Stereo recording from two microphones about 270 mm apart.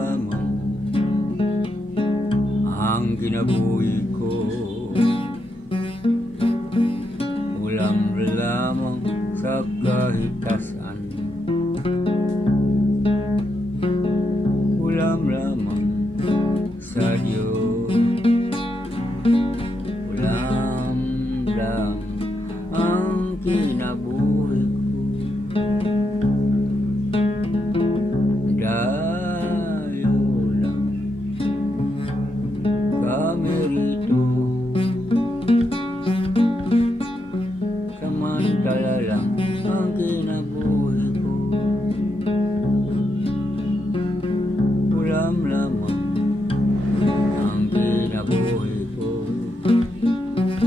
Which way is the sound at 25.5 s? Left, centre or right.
Centre.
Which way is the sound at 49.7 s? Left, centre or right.
Centre.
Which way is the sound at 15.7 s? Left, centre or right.
Centre.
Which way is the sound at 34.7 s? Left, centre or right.
Centre.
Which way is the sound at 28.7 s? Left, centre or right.
Centre.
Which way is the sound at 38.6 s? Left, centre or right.
Right.